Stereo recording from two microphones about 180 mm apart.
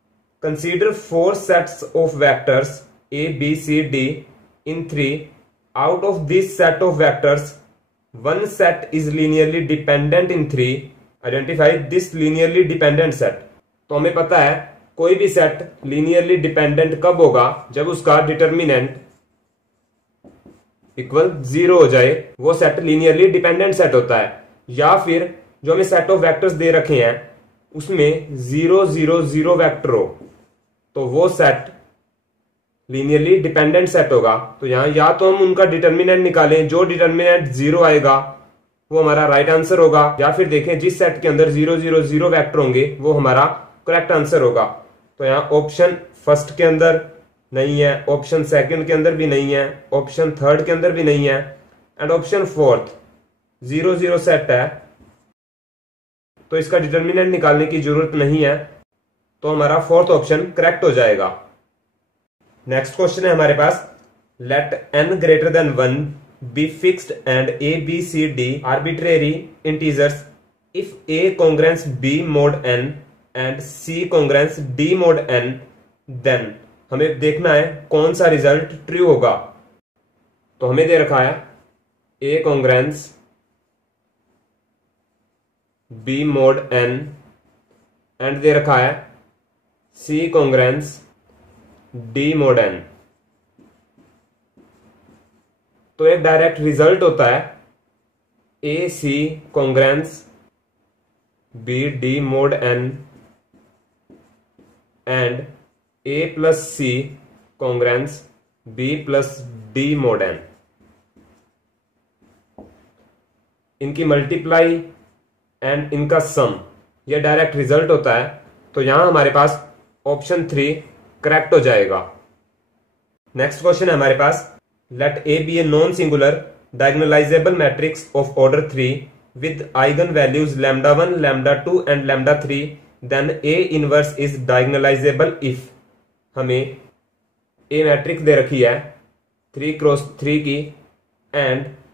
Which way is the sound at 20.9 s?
25° left (ahead or behind).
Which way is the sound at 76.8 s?
20° left (ahead or behind).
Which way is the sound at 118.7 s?
20° left (ahead or behind).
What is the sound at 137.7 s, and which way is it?
A man's voice, 25° left (ahead or behind).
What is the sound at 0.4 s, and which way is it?
Speech, 20° left (ahead or behind).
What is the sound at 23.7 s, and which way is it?
Speech, 25° left (ahead or behind).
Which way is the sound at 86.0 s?
25° left (ahead or behind).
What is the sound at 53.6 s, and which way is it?
Speech, 20° left (ahead or behind).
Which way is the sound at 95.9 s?
25° left (ahead or behind).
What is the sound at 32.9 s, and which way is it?
Speech, 25° left (ahead or behind).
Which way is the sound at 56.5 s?
20° left (ahead or behind).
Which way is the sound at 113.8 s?
25° left (ahead or behind).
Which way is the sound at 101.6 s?
25° left (ahead or behind).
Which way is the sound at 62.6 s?
20° left (ahead or behind).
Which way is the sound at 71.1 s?
20° left (ahead or behind).